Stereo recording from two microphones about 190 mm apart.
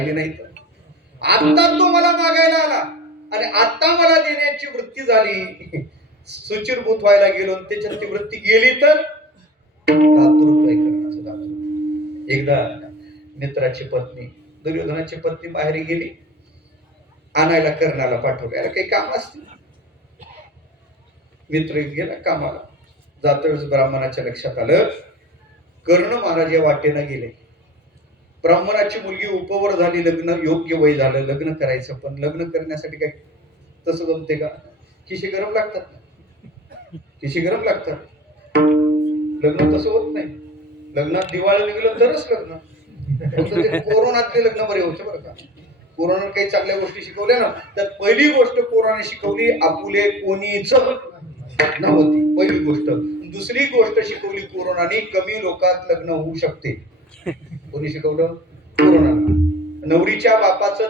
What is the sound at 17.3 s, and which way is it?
A man's voice, 60° right (ahead or behind).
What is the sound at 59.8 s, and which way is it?
A man's voice, 60° right (ahead or behind).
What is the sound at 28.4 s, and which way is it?
A man's voice, 60° right (ahead or behind).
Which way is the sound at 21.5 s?
60° right (ahead or behind).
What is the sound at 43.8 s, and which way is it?
A man's voice, 60° right (ahead or behind).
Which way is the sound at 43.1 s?
70° right (ahead or behind).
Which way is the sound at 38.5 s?
60° right (ahead or behind).